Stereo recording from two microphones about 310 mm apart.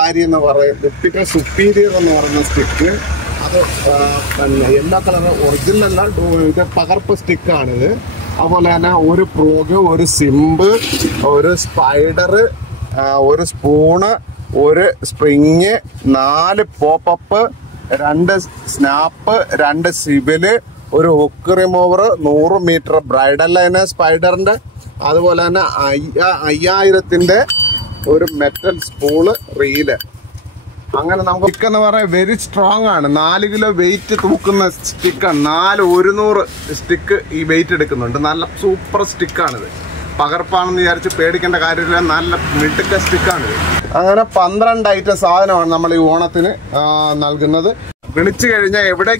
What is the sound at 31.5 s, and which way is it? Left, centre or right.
Speech, right.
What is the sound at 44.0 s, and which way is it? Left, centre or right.
Speech, centre.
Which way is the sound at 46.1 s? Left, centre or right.
Right.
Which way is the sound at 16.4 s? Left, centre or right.
Centre.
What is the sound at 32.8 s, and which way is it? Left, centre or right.
Speech, centre.